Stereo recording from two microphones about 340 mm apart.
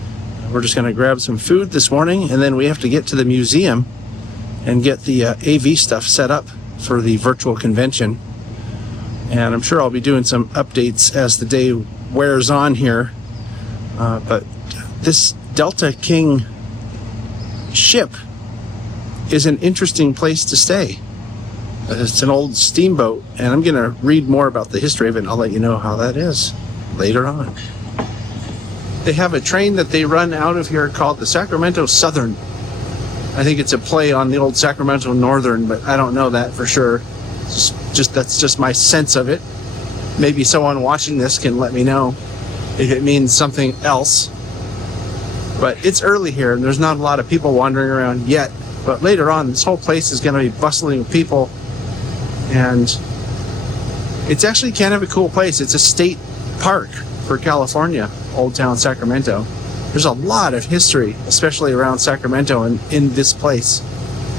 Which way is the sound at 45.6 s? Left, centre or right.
Centre.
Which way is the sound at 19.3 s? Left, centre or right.
Centre.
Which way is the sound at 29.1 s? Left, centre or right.
Centre.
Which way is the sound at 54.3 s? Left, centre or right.
Centre.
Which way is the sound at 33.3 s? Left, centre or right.
Centre.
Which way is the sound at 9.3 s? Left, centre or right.
Centre.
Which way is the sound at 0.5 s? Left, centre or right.
Centre.